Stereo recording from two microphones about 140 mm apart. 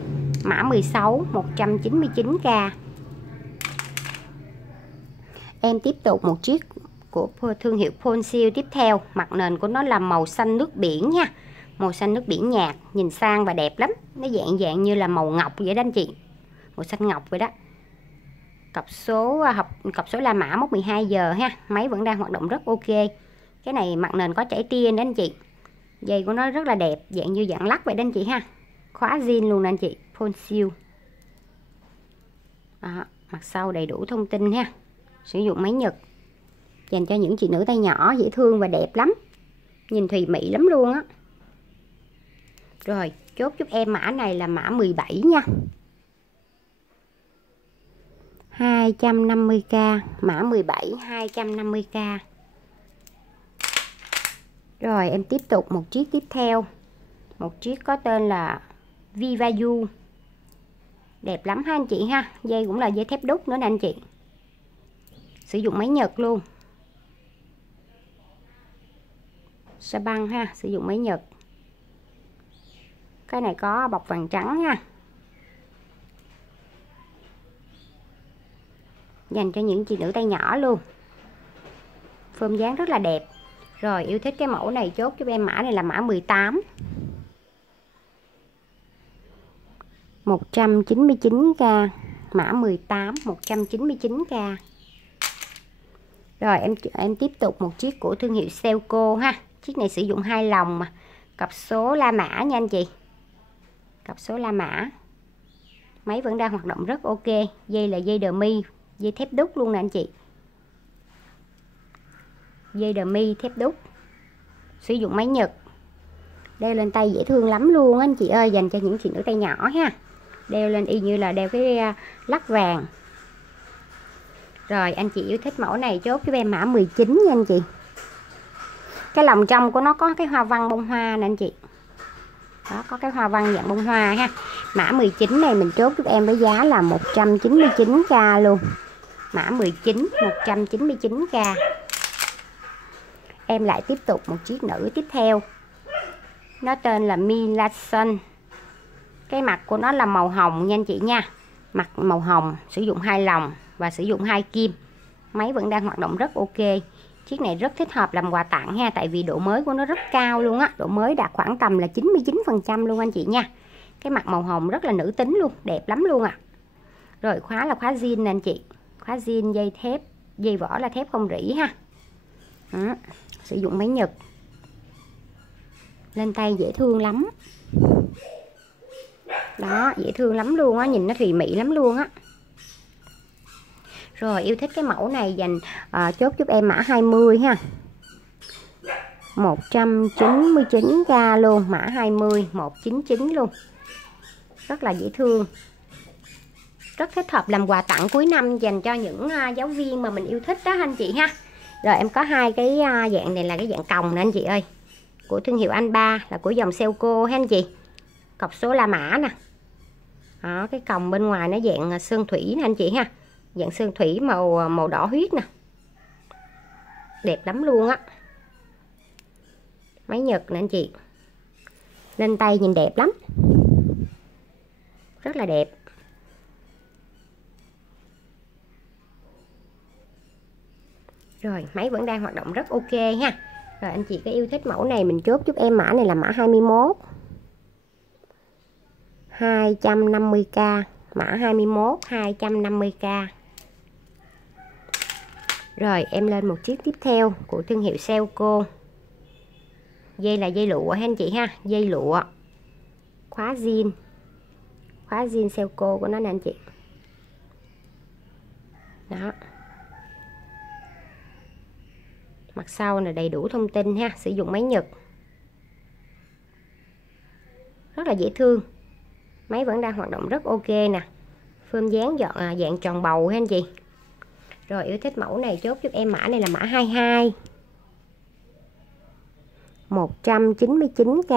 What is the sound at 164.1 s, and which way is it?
A woman's voice, 5° right (ahead or behind).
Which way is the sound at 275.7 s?
45° left (ahead or behind).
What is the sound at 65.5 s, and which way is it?
Speech, 5° right (ahead or behind).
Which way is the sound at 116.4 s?
20° right (ahead or behind).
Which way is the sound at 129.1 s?
20° right (ahead or behind).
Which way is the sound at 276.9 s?
5° right (ahead or behind).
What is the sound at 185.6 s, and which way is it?
A woman's voice, 5° right (ahead or behind).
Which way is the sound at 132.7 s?
5° right (ahead or behind).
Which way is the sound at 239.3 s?
20° right (ahead or behind).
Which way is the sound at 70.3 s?
10° right (ahead or behind).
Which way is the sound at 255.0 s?
15° right (ahead or behind).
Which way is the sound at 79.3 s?
10° right (ahead or behind).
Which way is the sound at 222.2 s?
15° right (ahead or behind).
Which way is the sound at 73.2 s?
10° right (ahead or behind).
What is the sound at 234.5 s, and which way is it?
Speech, 35° left (ahead or behind).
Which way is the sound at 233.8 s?
25° left (ahead or behind).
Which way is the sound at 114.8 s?
5° right (ahead or behind).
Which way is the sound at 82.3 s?
10° right (ahead or behind).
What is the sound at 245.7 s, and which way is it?
Speech, 15° left (ahead or behind).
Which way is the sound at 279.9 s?
20° right (ahead or behind).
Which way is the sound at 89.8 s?
30° right (ahead or behind).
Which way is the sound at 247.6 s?
5° right (ahead or behind).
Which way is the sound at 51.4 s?
5° right (ahead or behind).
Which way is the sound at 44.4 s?
25° left (ahead or behind).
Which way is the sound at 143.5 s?
15° right (ahead or behind).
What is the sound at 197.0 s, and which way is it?
A woman's voice, 5° right (ahead or behind).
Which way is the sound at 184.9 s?
15° left (ahead or behind).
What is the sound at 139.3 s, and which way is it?
A woman's voice, 20° right (ahead or behind).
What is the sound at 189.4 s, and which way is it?
Speech, 25° right (ahead or behind).